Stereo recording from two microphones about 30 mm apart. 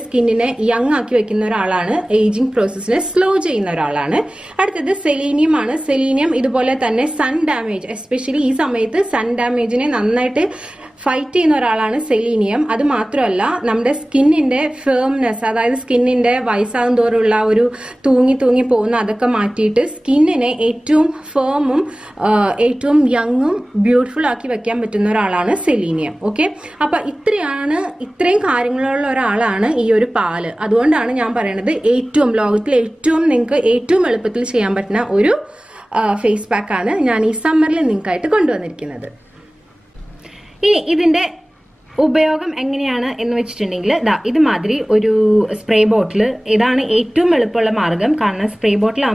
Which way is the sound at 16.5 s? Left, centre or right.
Right.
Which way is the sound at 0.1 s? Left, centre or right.
Right.